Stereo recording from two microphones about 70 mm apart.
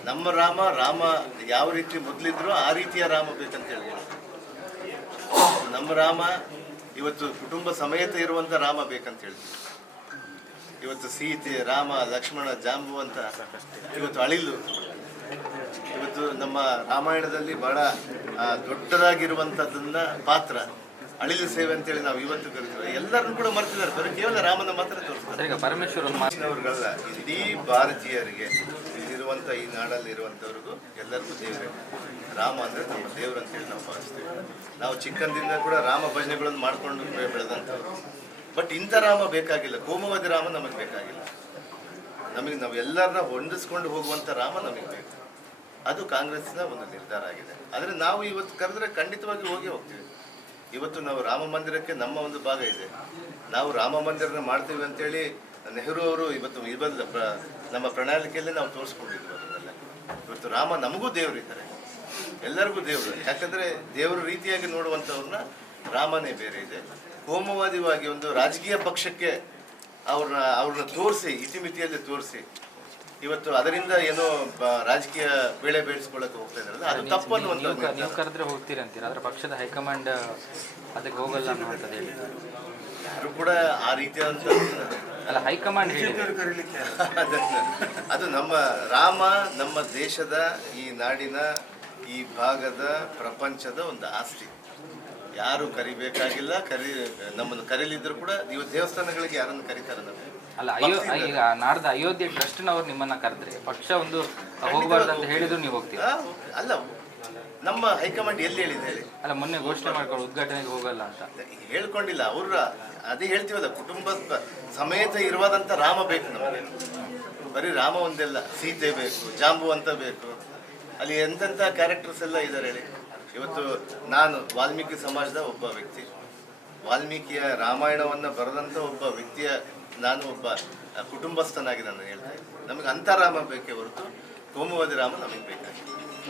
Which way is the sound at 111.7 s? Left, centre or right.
Centre.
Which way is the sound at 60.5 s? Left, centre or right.
Centre.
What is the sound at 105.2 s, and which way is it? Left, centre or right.
A man's voice, right.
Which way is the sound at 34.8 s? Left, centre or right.
Centre.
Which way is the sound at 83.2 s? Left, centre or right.
Centre.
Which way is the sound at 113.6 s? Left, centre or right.
Centre.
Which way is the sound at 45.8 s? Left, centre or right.
Centre.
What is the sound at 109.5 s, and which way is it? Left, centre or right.
A man's voice, right.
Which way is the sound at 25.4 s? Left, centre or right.
Right.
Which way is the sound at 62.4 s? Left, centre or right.
Centre.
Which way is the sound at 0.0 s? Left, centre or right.
Centre.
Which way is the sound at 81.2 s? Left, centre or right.
Centre.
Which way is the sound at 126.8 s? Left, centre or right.
Centre.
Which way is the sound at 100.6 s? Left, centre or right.
Centre.